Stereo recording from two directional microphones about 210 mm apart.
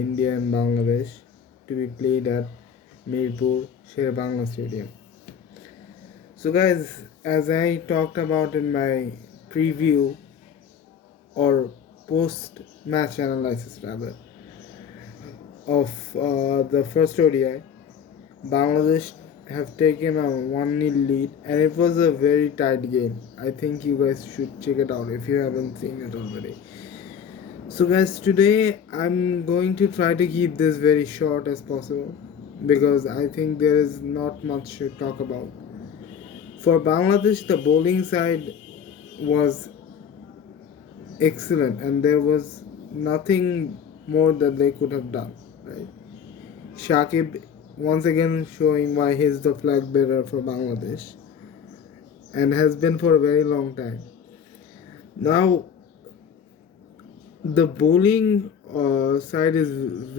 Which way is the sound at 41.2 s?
15° left (ahead or behind).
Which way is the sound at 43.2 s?
15° left (ahead or behind).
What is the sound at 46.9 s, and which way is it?
Speech, 20° left (ahead or behind).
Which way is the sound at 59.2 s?
20° left (ahead or behind).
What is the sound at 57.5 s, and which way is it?
Speech, 15° left (ahead or behind).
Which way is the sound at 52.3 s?
25° left (ahead or behind).